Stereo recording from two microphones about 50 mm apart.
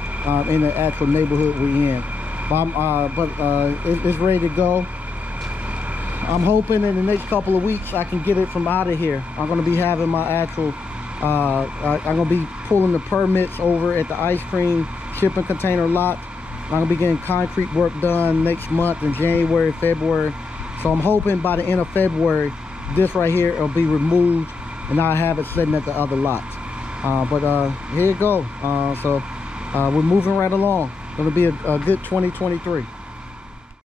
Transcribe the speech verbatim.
um, in the actual neighborhood we're in. But, I'm, uh, but uh, it, it's ready to go. I'm hoping in the next couple of weeks I can get it from out of here. I'm going to be having my actual, uh, I'm going to be pulling the permits over at the ice cream shipping container lot. I'm going to be getting concrete work done next month in January, February. So I'm hoping by the end of February, this right here will be removed and I'll have it sitting at the other lot. Uh, but uh, here you go. Uh, so uh, we're moving right along. Going to be a, a good twenty twenty-three.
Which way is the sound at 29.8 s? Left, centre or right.
Centre.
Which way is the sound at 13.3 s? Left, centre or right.
Left.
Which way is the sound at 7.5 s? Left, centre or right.
Left.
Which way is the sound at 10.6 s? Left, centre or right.
Right.